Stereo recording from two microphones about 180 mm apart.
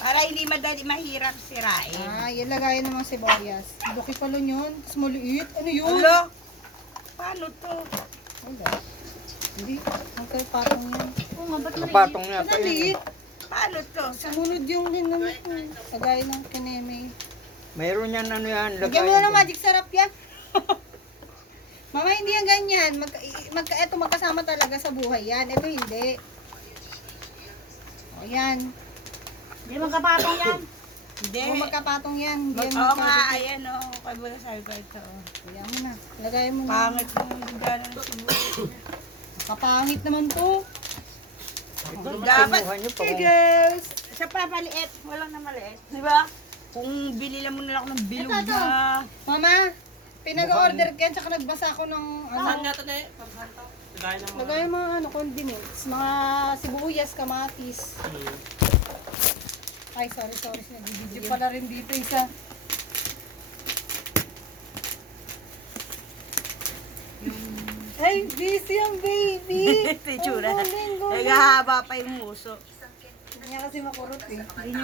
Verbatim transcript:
Para hindi madali mahirap sirain. Ah, yan lagayan ng mga sibuyas. Laki pala yun. Tapos maliit. Ano yun? Hello? Paano to? Wala. Hindi. Ang patong yan. Oo nga, ba't maliit? Patong nga pa yun. Paano to? Sumunod yung ginamit ko. Lagayan ng kineme. Mayroon yan ano yan. Lagyan mo na ng magic sarap yan. Mama, hindi yan ganyan. Mag, mag, ito magkasama talaga sa buhay yan. Ito hindi. O yan. Hindi magkapatong yan. Hindi. O magkapatong yan. Oo nga, ayan o. Kaya mo na sabi ko ito. Kaya mo na. Lagay mo na. Pangit mo yung gano'n sibuyas. Kapangit naman to. Ito dapat. Hey guys. Isa pa maliit. Walang na maliit. Diba? Kung bili lang mo na ako ng bilog na. Mama, pinag-order ka yan. Tsaka nagbasa ako ng... Saan nga ito na eh? Lagay yung mga ano, condiments. Mga sibuyas, kamatis. Ay, sorry, sorry. Nag-video pala rin dito isa. Ay, busy ang baby. Ito yung tsura. Naghahaba pa yung muso. Hindi niya kasi makurot eh.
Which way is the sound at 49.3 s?
55° left (ahead or behind).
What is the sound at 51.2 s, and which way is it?
Speech, 60° left (ahead or behind).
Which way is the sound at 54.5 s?
30° left (ahead or behind).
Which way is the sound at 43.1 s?
45° left (ahead or behind).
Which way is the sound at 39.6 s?
50° left (ahead or behind).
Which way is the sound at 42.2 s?
30° left (ahead or behind).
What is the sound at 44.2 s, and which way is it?
Speech, 10° left (ahead or behind).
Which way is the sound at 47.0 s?
30° left (ahead or behind).